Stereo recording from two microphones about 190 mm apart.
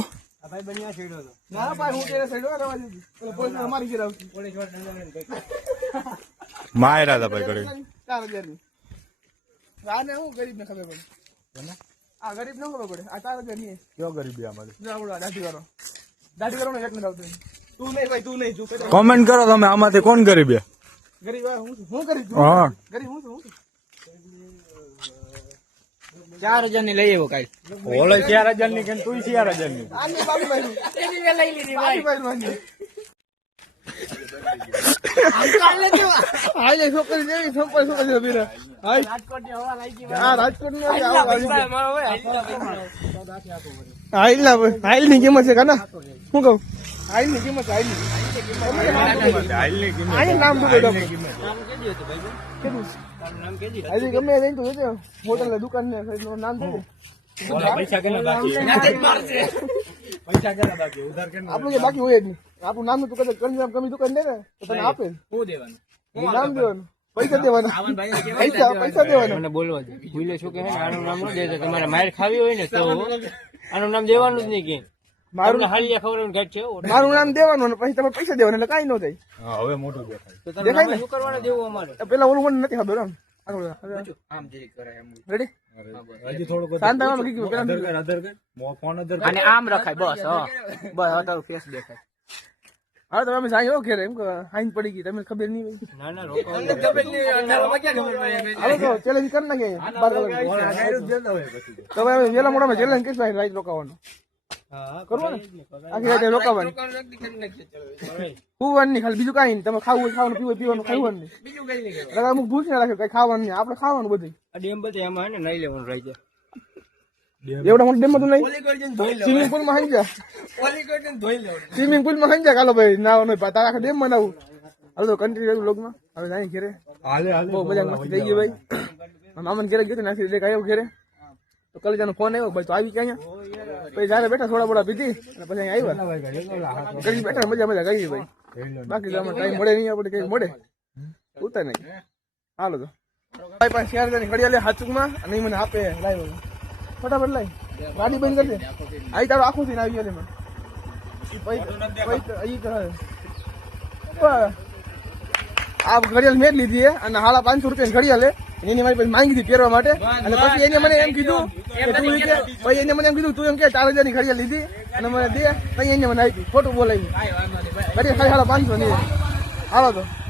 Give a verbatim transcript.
ભાઈ બન્યા છેડો તો ના ભાઈ હું કેરે છેડો રવા દીધી એટલે પોલીસ અમારી ઘેર આવતી પોલીસ વાળ દંડા ભાઈ માયરા હતા ભાઈ કરી ચાર હજાર ની આને હું ગરીબ ને ખબર પડે આ ગરીબ ન ખબર પડે આ ચાર હજાર ની કેવો ગરીબ આ મારી જાવડો દાઢી વાળો દાઢી વાળો ને એક ન આવતો તું નહીં ભાઈ તું નહીં જો કમેન્ટ કરો તમે આમાંથી કોણ ગરીબ છે ગરીબ હું છું હું ગરીબ છું હા ગરીબ હું છું ચાર હજાર ની લઈ આવ્યો કાઈ ઓલો ચાર હજાર ની કે તું ચાર હજાર ની આની બાબુ ભાઈ એની મે લઈ લીધી ભાઈ ભાઈ અંકલ ને જો હાલે છોકરી જેવી છોકરી છોકરી બીરા હાય રાજકોટ ની હવા લાગી હા રાજકોટ ની હવા લાગી મારો ભાઈ હાઈલ ના હાઈલ ની કિંમત છે કાના હું કહું હાઈલ ની કિંમત હાઈલ ની હાઈલ ની કિંમત આઈ નામ બોલો નામ કેજી હતું ભાઈ કેવું તારું નામ કેજી આજે ગમે જઈને તો જોજો હોટલ દુકાન ને નામ દે ઓલા પૈસા કેના બાકી નાતે મારશે પૈસા કેના બાકી ઉધાર કેના આપણું જે બાકી હોય જ આપણું નામ તું કદાચ કમી કમી દુકાન દે ને તો તને આપે હું દેવાનું નામ દેવાનું પૈસા દેવાના આવન ભાઈ પૈસા પૈસા દેવાના મને બોલવા દે ભૂલે છો કે હે આનું નામ ન દે તમારે માર ખાવી હોય ને તો આનું નામ દેવાનું જ નહીં કે મારું હાલિયા ખવરાનું ઘાટ છે મારું નામ દેવાનું ને પછી તમે પૈસા દેવાના એટલે કાઈ ન થાય હા હવે મોટું દેખાય તો તમે શું કરવાનું દેવું અમારે પેલા ઓલું મને નથી ખબર આમ આમ જરીક કરાય એમ રેડી હજી થોડું શાંતામાં કીધું પેલા અધર અધર મો ફોન અધર અને આમ રખાય બસ હા બસ હવે તારું ફેસ દેખાય હા તમે સાંઈ ઓકે રે એમ કે હાઈન પડી ગઈ તમે ખબર નહીં ના ના રોકો ખબર નહીં અંધારામાં ક્યાં ખબર ભાઈ હાલો તો ચેલેન્જ કર નાખે બાર કલાક તો હવે વેલા મોડામાં ચેલેન્જ કરીશ ભાઈ રાઈટ રોકાવાનો હા કરો ને આખી રાતે રોકાવાનું હું ની ખાલી બીજું કાઈ નહીં તમે ખાવું ખાવાનું પીવું પીવાનું ખાવું નહીં બીજું કઈ નહીં એટલે અમુક ભૂખ ના રાખે કઈ ખાવાનું નહીં આપણે ખાવાનું બધું આ ડેમ બધે એમાં હે ને નહીં લેવાનું રહી જાય એવડા મોટા ડેમ માં તું નહીં સ્વિમિંગ પુલ માં હંજા ઓલી કરીને ધોઈ લેવાનું સ્વિમિંગ પુલ માં હંજા કાલો ભાઈ નાવ નહીં તારા આખા ડેમ માં નાવું હાલો કન્ટિન્યુ લોગ માં હવે જાય ઘરે હાલે હાલે બહુ મજા મસ્તી થઈ ગઈ ભાઈ મામન ઘરે ગયો નાખી દે કાયો ઘરે તો કલેજાનો ફોન આવ્યો ભાઈ તો આવી ક્યાં પછી જયારે બેઠા થોડા બોડા પીધી અને પછી આવ્યા કરી બેઠા મજા મજા કરી ભાઈ બાકી તો ટાઈમ મળે નહીં આપણે કઈ મળે ઉતા નહીં હાલો તો ભાઈ પાંચ ચાર હજાર ની ઘડિયાળ લે હાચુકમાં અને મને આપે લાવ્યો ફટાફટ લાઈ ગાડી બંધ કરી દે આવી તારો આખું થઈને આવી ગયો આ ઘડિયાળ મેં જ લીધી અને હાડા પાંચસો રૂપિયા ઘડિયાળ લે એની મારી પછી માંગી હતી પહેરવા માટે અને પછી એને મને એમ કીધું કે તું કે પછી એને મને એમ કીધું તું એમ કે ચાર હજાર ની ઘડિયાળ લીધી અને મને દે પછી એને મને આપી ખોટું બોલાવી ઘડિયાળ ખાલી હાડા પાંચસો ની હાલો તો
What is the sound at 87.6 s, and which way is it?
A man's voice, 55° left (ahead or behind).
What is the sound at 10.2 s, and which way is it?
Speech, 65° left (ahead or behind).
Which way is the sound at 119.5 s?
20° left (ahead or behind).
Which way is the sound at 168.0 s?
20° left (ahead or behind).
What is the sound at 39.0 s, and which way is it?
Speech, 5° right (ahead or behind).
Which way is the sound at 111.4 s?
65° left (ahead or behind).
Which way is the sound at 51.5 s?
25° left (ahead or behind).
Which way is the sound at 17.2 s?
55° left (ahead or behind).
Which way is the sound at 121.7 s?
20° left (ahead or behind).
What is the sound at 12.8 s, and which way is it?
A man's voice, 10° left (ahead or behind).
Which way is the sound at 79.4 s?
35° left (ahead or behind).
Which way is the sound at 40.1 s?
20° left (ahead or behind).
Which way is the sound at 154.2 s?
5° left (ahead or behind).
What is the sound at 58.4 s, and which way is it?
A man's voice, 20° left (ahead or behind).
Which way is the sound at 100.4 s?
70° left (ahead or behind).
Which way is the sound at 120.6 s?
65° left (ahead or behind).